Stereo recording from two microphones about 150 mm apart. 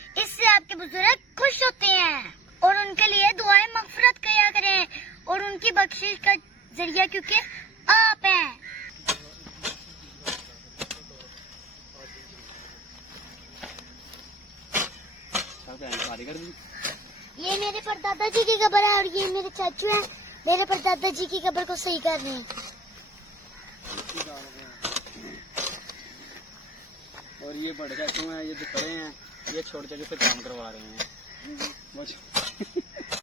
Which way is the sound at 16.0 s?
50° left (ahead or behind).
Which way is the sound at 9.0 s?
5° right (ahead or behind).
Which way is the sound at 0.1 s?
15° left (ahead or behind).